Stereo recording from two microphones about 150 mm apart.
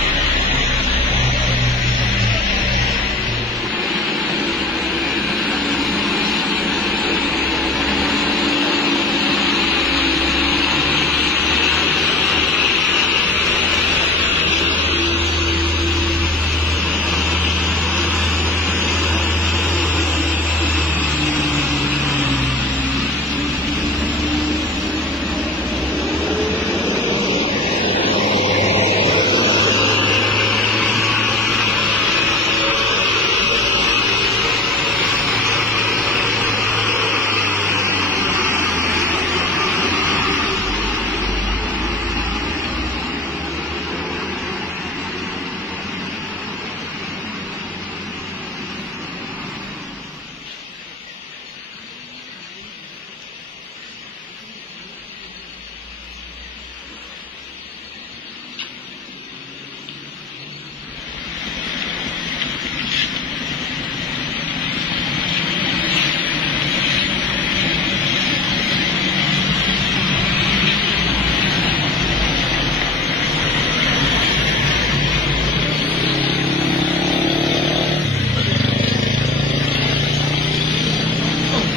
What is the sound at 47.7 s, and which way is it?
Vehicle, 10° right (ahead or behind).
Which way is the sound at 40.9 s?
10° right (ahead or behind).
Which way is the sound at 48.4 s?
Centre (ahead or behind).